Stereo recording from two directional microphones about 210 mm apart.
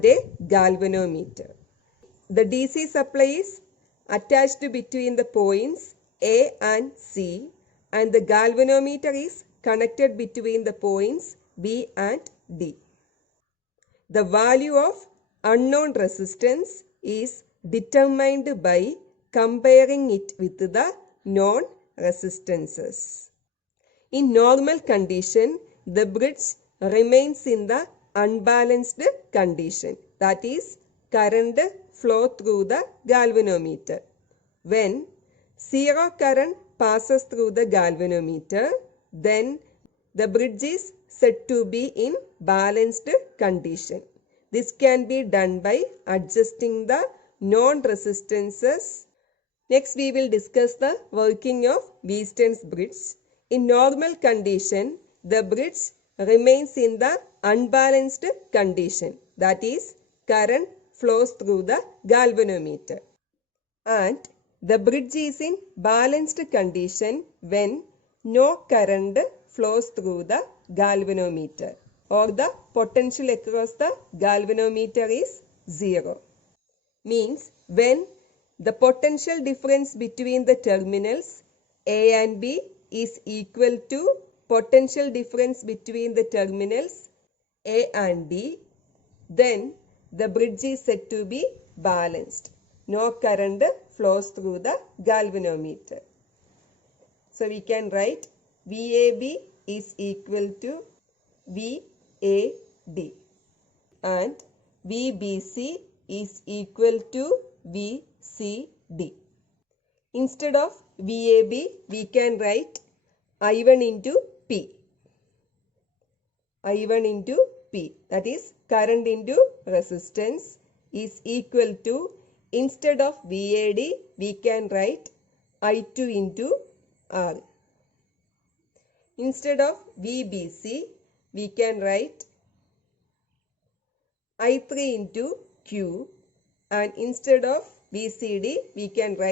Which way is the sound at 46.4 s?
50° left (ahead or behind).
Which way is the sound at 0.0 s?
50° left (ahead or behind).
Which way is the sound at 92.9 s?
35° left (ahead or behind).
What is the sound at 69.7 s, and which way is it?
A woman's voice, 40° left (ahead or behind).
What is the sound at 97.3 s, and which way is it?
Speech, 35° left (ahead or behind).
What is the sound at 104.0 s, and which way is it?
A woman's voice, 30° left (ahead or behind).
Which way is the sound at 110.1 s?
30° left (ahead or behind).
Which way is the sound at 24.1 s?
50° left (ahead or behind).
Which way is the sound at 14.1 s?
50° left (ahead or behind).